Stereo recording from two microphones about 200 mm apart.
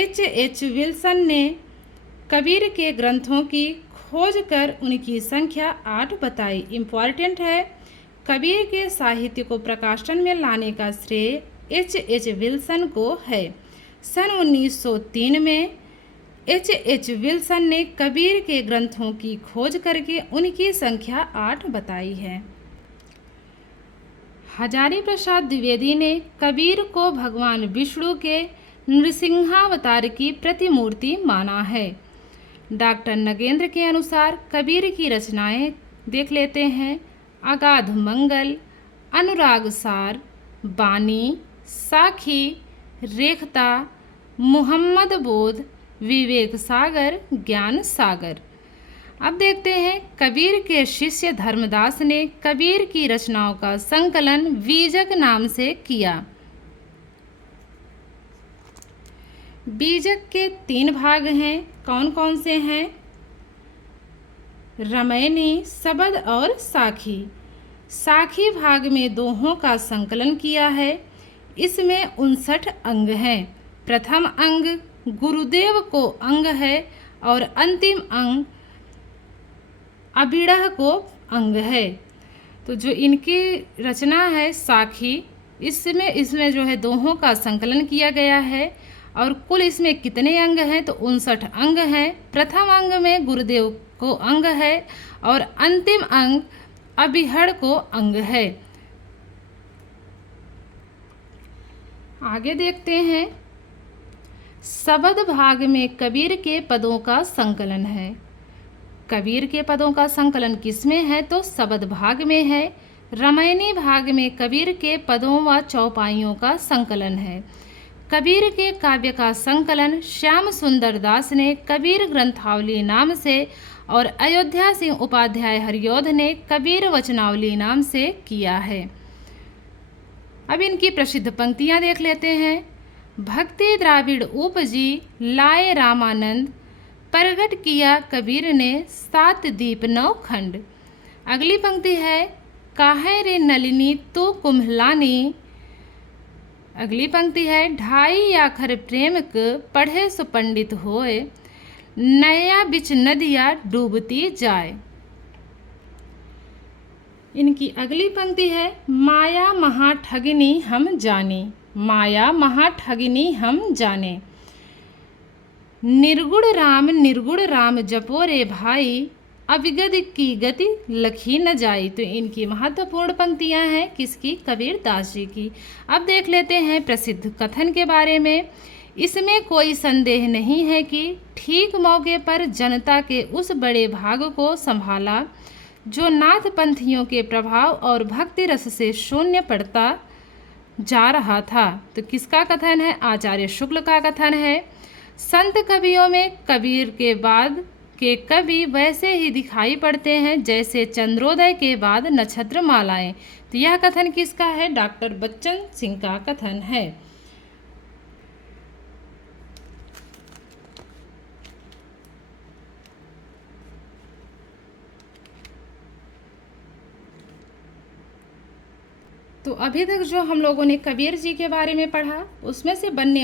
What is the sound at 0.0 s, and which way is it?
Speech, 40° left (ahead or behind).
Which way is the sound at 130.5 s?
45° left (ahead or behind).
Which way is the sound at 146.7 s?
50° left (ahead or behind).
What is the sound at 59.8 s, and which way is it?
A woman's voice, 45° left (ahead or behind).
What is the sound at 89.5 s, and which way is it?
A woman's voice, 45° left (ahead or behind).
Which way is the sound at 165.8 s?
45° left (ahead or behind).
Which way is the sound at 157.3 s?
35° left (ahead or behind).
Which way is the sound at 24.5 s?
40° left (ahead or behind).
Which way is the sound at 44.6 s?
45° left (ahead or behind).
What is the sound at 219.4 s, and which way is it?
A woman's voice, 40° left (ahead or behind).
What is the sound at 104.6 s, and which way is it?
A woman's voice, 40° left (ahead or behind).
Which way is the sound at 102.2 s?
40° left (ahead or behind).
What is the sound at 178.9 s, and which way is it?
A woman's voice, 45° left (ahead or behind).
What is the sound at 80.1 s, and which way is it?
A woman's voice, 40° left (ahead or behind).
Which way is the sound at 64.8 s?
35° left (ahead or behind).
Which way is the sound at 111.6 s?
45° left (ahead or behind).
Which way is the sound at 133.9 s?
45° left (ahead or behind).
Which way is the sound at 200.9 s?
45° left (ahead or behind).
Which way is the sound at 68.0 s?
40° left (ahead or behind).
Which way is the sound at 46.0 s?
45° left (ahead or behind).